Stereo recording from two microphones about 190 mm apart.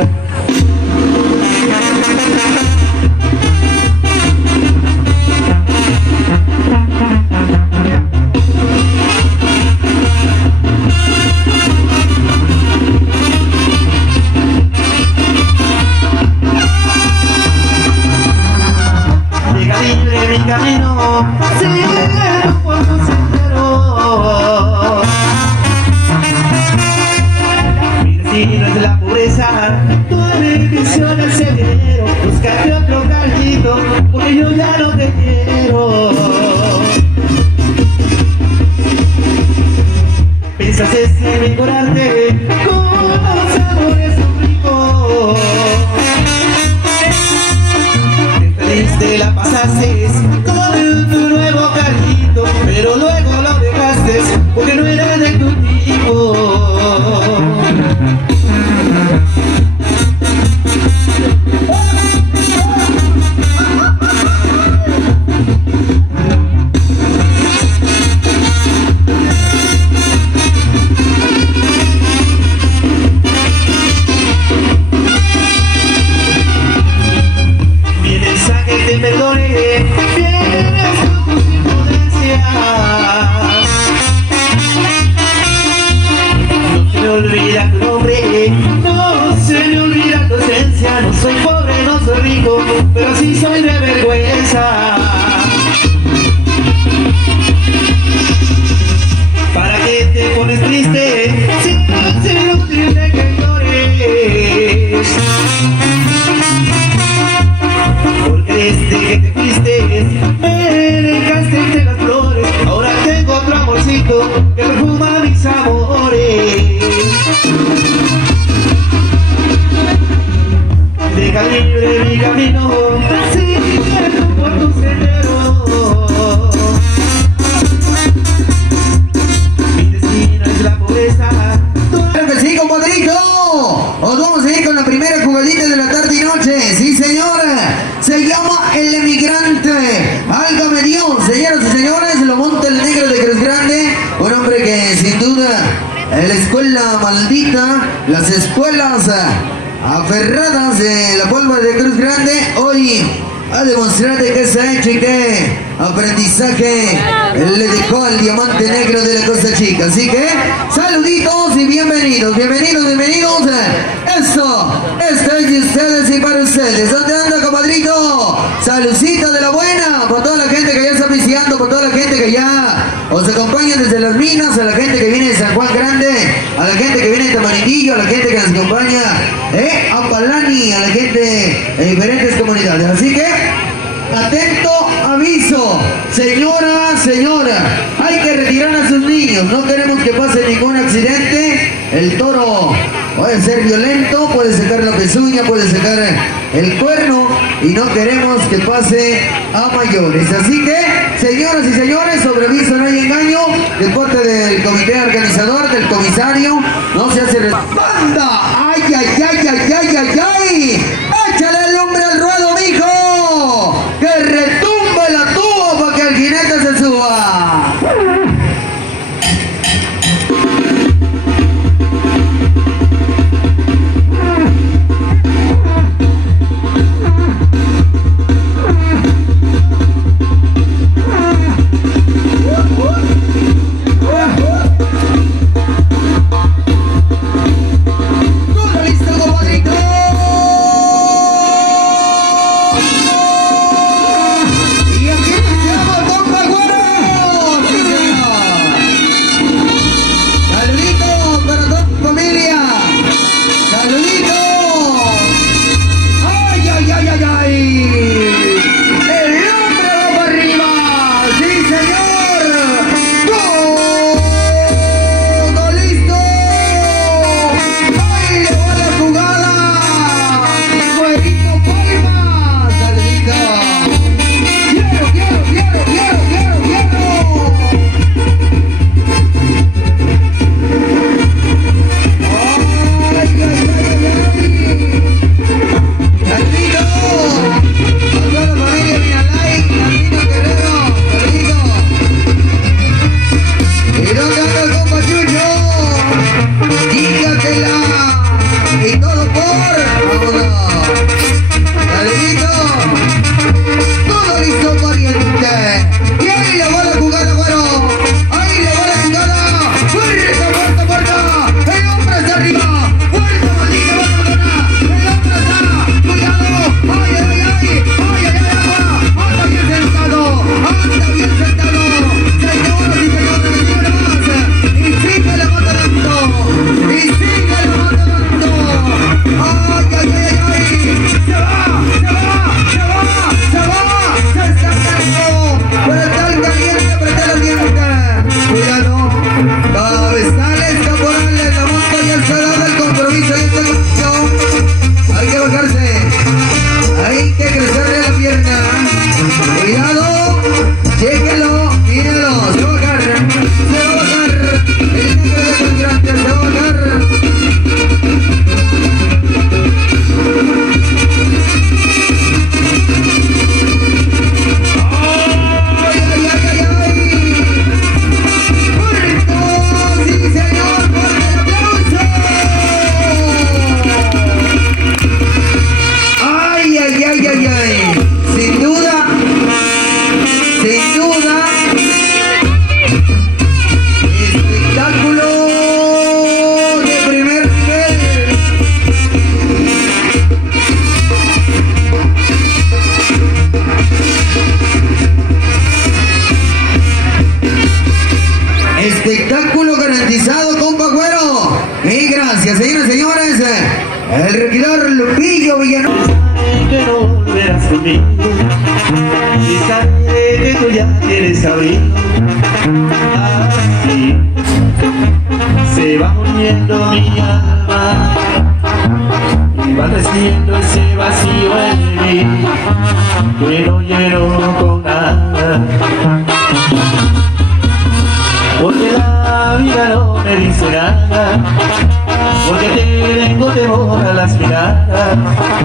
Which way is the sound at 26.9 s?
50° left (ahead or behind).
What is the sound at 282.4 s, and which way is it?
Music, 35° left (ahead or behind).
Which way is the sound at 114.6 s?
60° left (ahead or behind).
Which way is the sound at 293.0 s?
65° left (ahead or behind).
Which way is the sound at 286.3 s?
55° left (ahead or behind).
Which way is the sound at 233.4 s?
60° left (ahead or behind).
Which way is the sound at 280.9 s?
45° left (ahead or behind).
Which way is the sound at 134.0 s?
65° left (ahead or behind).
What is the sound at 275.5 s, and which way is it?
Music, 55° left (ahead or behind).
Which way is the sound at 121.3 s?
50° left (ahead or behind).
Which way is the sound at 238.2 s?
60° left (ahead or behind).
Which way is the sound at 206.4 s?
50° left (ahead or behind).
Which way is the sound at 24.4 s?
20° left (ahead or behind).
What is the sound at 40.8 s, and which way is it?
Music, 50° left (ahead or behind).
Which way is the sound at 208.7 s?
70° left (ahead or behind).